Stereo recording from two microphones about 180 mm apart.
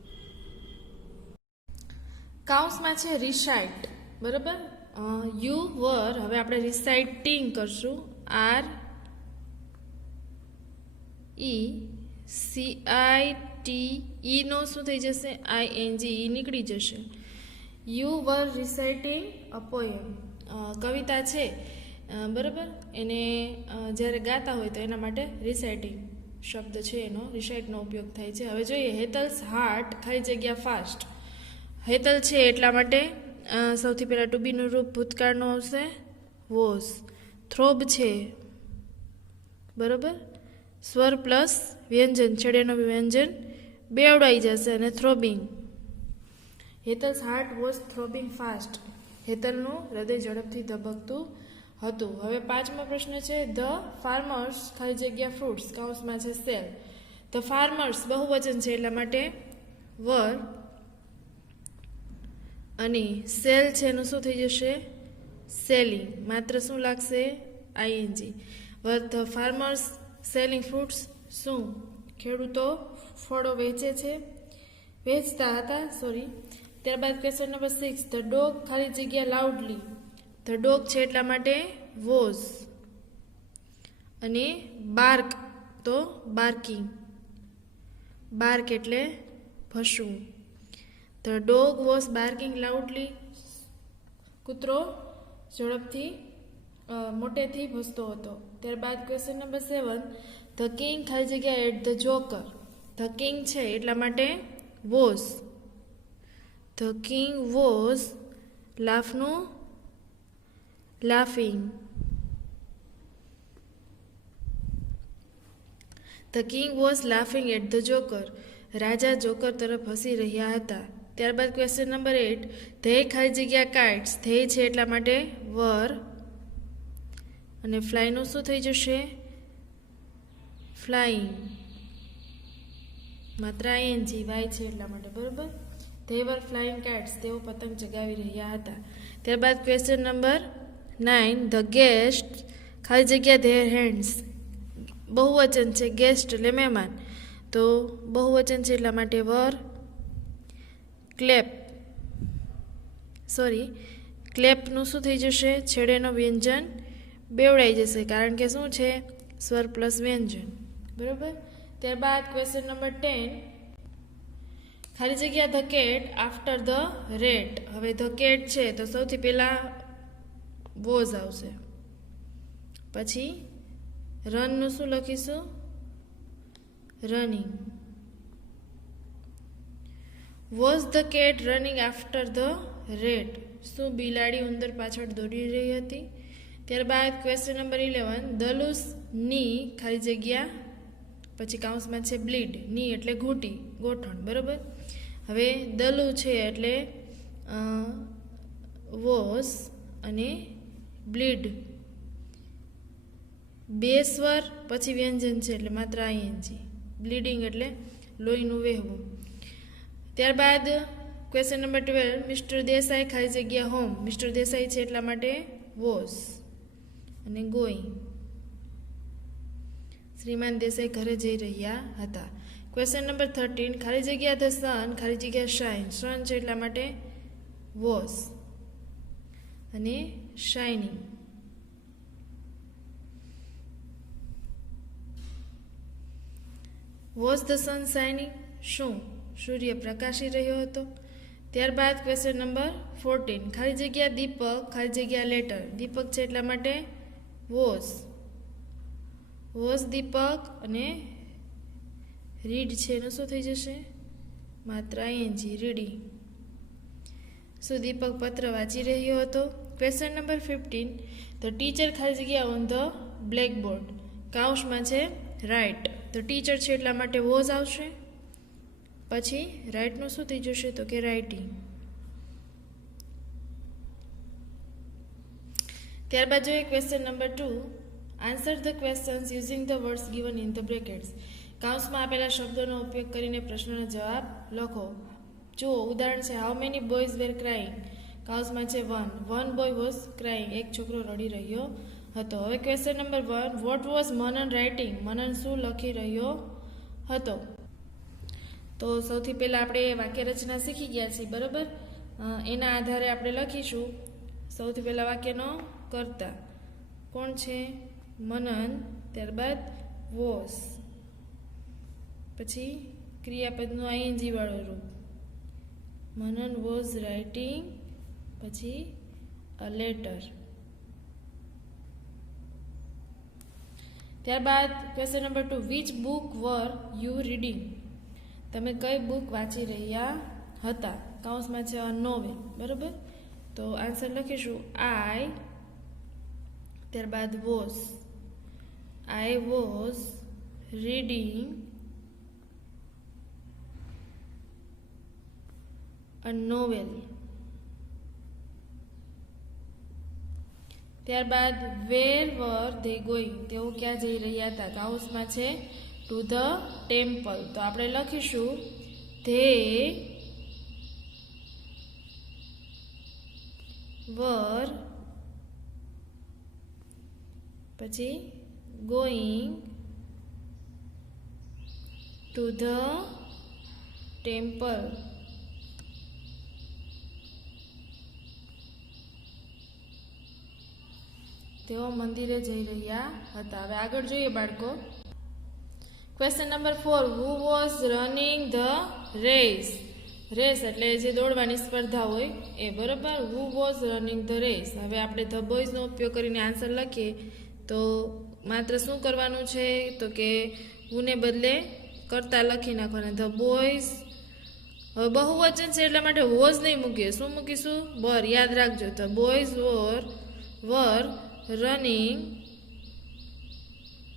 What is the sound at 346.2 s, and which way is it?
A woman's voice, 35° right (ahead or behind).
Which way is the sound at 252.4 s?
50° right (ahead or behind).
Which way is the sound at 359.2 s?
40° right (ahead or behind).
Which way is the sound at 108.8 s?
55° right (ahead or behind).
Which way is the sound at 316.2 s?
35° right (ahead or behind).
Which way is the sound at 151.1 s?
55° right (ahead or behind).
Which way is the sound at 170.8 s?
50° right (ahead or behind).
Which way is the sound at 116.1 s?
50° right (ahead or behind).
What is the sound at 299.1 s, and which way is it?
A woman's voice, 35° right (ahead or behind).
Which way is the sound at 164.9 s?
30° right (ahead or behind).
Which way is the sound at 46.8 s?
25° right (ahead or behind).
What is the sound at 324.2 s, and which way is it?
A woman's voice, 25° right (ahead or behind).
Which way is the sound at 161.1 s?
25° right (ahead or behind).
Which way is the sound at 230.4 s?
50° right (ahead or behind).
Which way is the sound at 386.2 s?
25° right (ahead or behind).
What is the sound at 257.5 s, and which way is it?
A woman's voice, 50° right (ahead or behind).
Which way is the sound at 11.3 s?
45° right (ahead or behind).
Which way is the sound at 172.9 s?
50° right (ahead or behind).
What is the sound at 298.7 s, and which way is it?
Speech, 35° right (ahead or behind).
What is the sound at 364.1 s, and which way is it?
A woman's voice, 40° right (ahead or behind).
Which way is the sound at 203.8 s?
50° right (ahead or behind).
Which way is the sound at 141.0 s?
55° right (ahead or behind).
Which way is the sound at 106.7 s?
55° right (ahead or behind).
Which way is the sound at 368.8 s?
35° right (ahead or behind).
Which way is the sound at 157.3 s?
55° right (ahead or behind).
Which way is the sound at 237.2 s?
50° right (ahead or behind).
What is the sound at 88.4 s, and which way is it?
A woman's voice, 50° right (ahead or behind).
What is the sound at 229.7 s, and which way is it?
A woman's voice, 50° right (ahead or behind).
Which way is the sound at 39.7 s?
50° right (ahead or behind).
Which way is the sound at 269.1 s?
50° right (ahead or behind).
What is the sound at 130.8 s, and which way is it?
A woman's voice, 50° right (ahead or behind).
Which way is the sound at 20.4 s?
30° right (ahead or behind).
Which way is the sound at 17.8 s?
30° right (ahead or behind).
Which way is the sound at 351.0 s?
30° right (ahead or behind).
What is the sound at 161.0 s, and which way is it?
Speech, 30° right (ahead or behind).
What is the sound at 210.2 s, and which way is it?
A woman's voice, 50° right (ahead or behind).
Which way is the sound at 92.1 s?
50° right (ahead or behind).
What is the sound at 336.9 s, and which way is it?
A woman's voice, 40° right (ahead or behind).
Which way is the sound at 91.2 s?
55° right (ahead or behind).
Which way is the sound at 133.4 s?
50° right (ahead or behind).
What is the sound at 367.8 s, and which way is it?
A woman's voice, 35° right (ahead or behind).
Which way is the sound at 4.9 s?
30° right (ahead or behind).